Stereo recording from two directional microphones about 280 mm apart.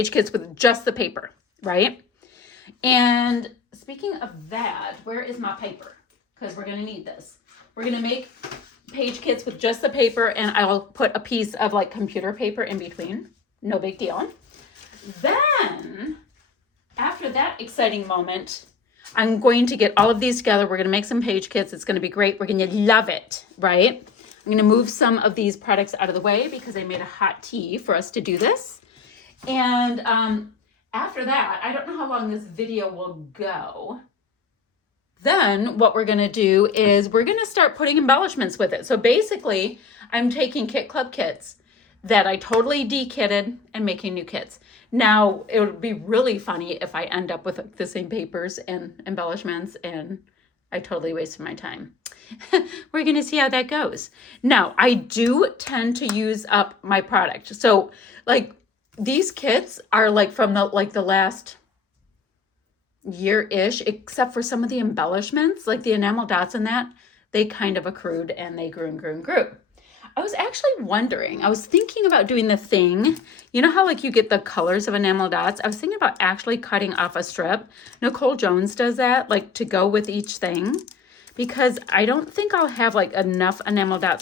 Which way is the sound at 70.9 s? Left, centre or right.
Centre.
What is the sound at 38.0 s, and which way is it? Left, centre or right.
A woman's voice, centre.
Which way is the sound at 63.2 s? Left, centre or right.
Centre.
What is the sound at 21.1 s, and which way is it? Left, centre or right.
Speech, centre.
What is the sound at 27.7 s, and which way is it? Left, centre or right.
Speech, left.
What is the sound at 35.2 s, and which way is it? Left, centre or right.
Speech, centre.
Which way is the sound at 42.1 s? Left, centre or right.
Centre.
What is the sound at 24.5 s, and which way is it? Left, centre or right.
A woman's voice, left.